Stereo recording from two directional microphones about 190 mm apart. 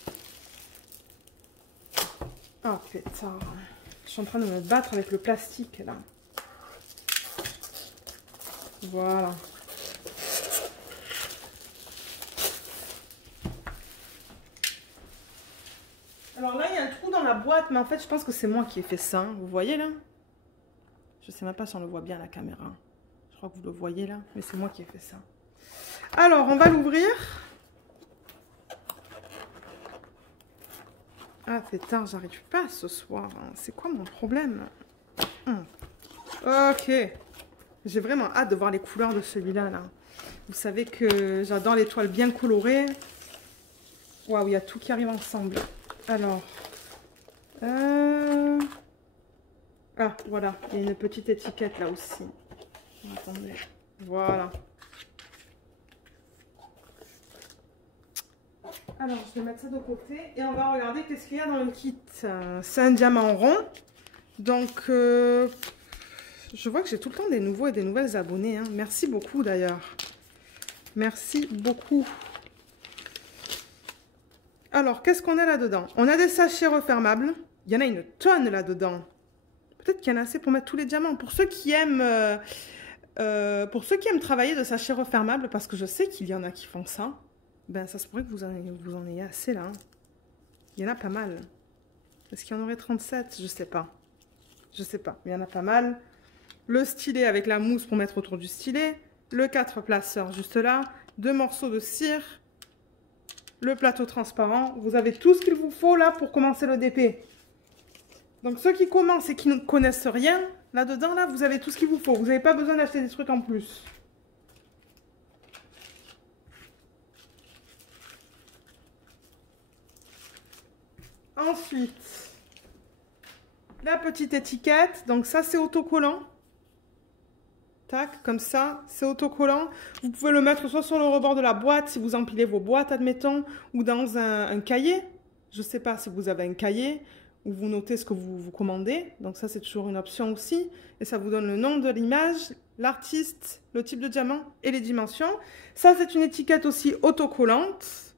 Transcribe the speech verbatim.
Oh putain, je suis en train de me battre avec le plastique là. Voilà. Alors là, il y a un trou dans la boîte, mais en fait, je pense que c'est moi qui ai fait ça. Vous voyez là? Je sais même pas si on le voit bien à la caméra. Je crois que vous le voyez là, mais c'est moi qui ai fait ça. Alors, on va l'ouvrir. Ah, c'est tard, j'arrive pas ce soir. C'est quoi mon problème? hum. Ok. J'ai vraiment hâte de voir les couleurs de celui-là. Là. Vous savez que j'adore les toiles bien colorées. Waouh, il y a tout qui arrive ensemble. Alors. Euh... Ah, voilà. Il y a une petite étiquette là aussi. Attendez. Voilà. Alors, je vais mettre ça de côté et on va regarder qu'est-ce qu'il y a dans le kit. C'est un diamant rond. Donc, euh, je vois que j'ai tout le temps des nouveaux et des nouvelles abonnés. Hein. Merci beaucoup d'ailleurs. Merci beaucoup. Alors, qu'est-ce qu'on a là-dedans? On a des sachets refermables. Il y en a une tonne là-dedans. Peut-être qu'il y en a assez pour mettre tous les diamants. Pour ceux qui aiment, euh, euh, pour ceux qui aiment travailler de sachets refermables, parce que je sais qu'il y en a qui font ça. Ben, ça se pourrait que vous en, vous en ayez assez là. Hein. Il y en a pas mal. Est-ce qu'il y en aurait trente-sept? Je sais pas. Je sais pas. Mais il y en a pas mal. Le stylet avec la mousse pour mettre autour du stylet. Le quatre placeurs juste là. Deux morceaux de cire. Le plateau transparent. Vous avez tout ce qu'il vous faut là pour commencer le D P. Donc ceux qui commencent et qui ne connaissent rien, là-dedans, là, vous avez tout ce qu'il vous faut. Vous n'avez pas besoin d'acheter des trucs en plus. Ensuite, la petite étiquette. Donc ça, c'est autocollant. Tac, comme ça, c'est autocollant. Vous pouvez le mettre soit sur le rebord de la boîte, si vous empilez vos boîtes, admettons, ou dans un, un cahier. Je ne sais pas si vous avez un cahier où vous notez ce que vous, vous commandez. Donc ça, c'est toujours une option aussi. Et ça vous donne le nom de l'image, l'artiste, le type de diamant et les dimensions. Ça, c'est une étiquette aussi autocollante.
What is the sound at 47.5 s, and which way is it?
A woman's voice, 70° left (ahead or behind).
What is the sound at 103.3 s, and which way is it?
Speech, 35° left (ahead or behind).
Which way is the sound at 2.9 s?
90° left.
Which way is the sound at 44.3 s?
70° left (ahead or behind).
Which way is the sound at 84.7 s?
40° left (ahead or behind).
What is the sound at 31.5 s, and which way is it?
Speech, 55° left (ahead or behind).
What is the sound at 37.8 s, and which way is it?
Speech, 70° left (ahead or behind).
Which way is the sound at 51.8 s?
70° left (ahead or behind).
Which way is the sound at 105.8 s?
80° left.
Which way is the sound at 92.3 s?
60° left (ahead or behind).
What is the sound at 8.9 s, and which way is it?
Speech, 75° left (ahead or behind).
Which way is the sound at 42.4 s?
65° left (ahead or behind).